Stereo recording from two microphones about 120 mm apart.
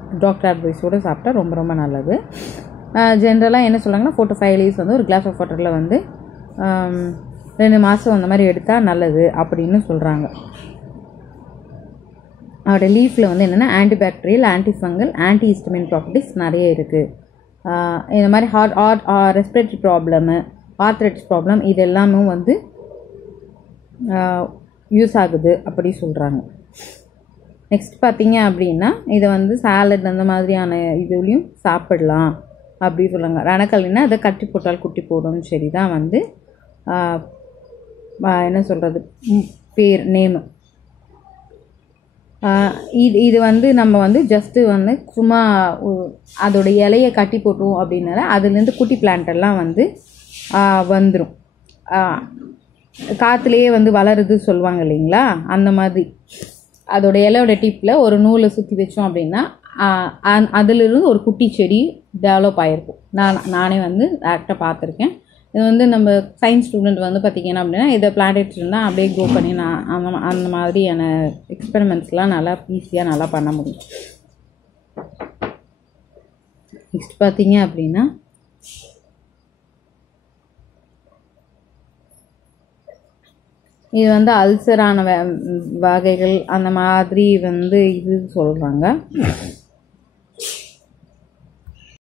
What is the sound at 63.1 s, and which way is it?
A woman's voice, 20° left (ahead or behind).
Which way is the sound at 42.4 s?
20° left (ahead or behind).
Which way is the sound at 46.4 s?
20° left (ahead or behind).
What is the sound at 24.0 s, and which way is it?
A woman's voice, 20° left (ahead or behind).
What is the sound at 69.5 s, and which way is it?
Speech, 25° left (ahead or behind).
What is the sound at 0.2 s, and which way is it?
A woman's voice, 30° left (ahead or behind).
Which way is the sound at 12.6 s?
25° left (ahead or behind).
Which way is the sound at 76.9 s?
15° left (ahead or behind).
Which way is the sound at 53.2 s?
20° left (ahead or behind).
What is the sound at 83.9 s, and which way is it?
Speech, 30° left (ahead or behind).